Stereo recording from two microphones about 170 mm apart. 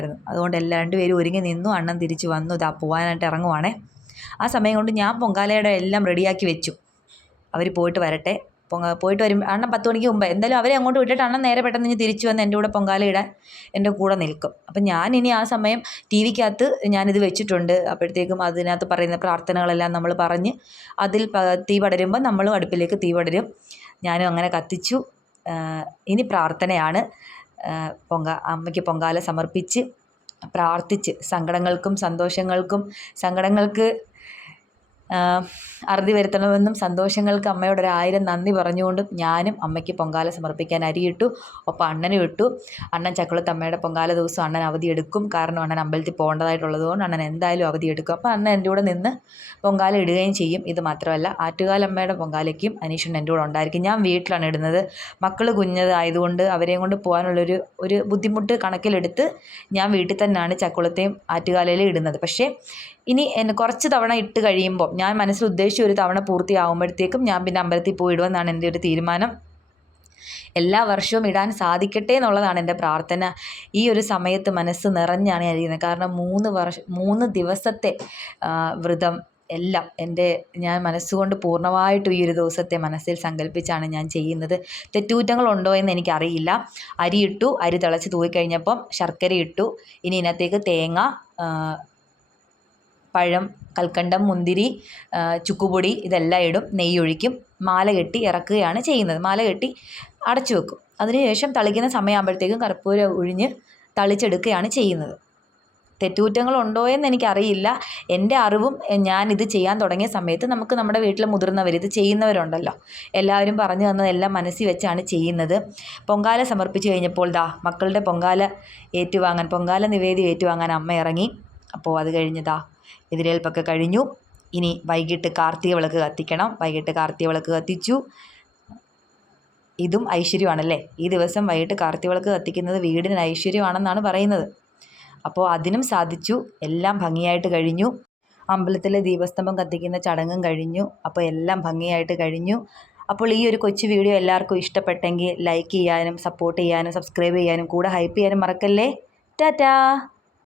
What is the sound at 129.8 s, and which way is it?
A woman's voice, 5° right (ahead or behind).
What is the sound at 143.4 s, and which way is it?
A woman's voice, 10° right (ahead or behind).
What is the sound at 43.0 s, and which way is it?
Speech, 10° right (ahead or behind).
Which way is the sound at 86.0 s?
5° right (ahead or behind).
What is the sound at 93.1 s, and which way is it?
A woman's voice, centre (ahead or behind).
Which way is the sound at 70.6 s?
Centre (ahead or behind).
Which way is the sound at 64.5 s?
5° right (ahead or behind).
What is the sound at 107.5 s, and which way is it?
A woman's voice, 5° right (ahead or behind).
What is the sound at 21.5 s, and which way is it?
A woman's voice, centre (ahead or behind).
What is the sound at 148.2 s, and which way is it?
A woman's voice, 5° right (ahead or behind).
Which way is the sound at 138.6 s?
45° left (ahead or behind).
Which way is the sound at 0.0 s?
5° left (ahead or behind).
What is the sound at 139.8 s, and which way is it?
A woman's voice, 5° right (ahead or behind).